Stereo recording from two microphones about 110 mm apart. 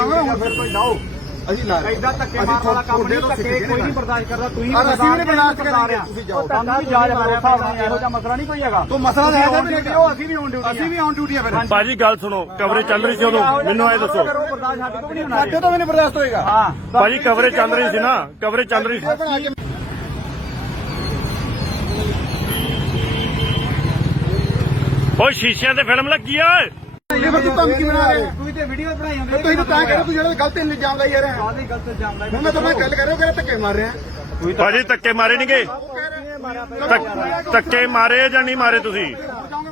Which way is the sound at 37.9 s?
5° right (ahead or behind).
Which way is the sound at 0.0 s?
30° right (ahead or behind).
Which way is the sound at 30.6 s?
25° right (ahead or behind).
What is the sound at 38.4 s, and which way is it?
A man's voice, 25° right (ahead or behind).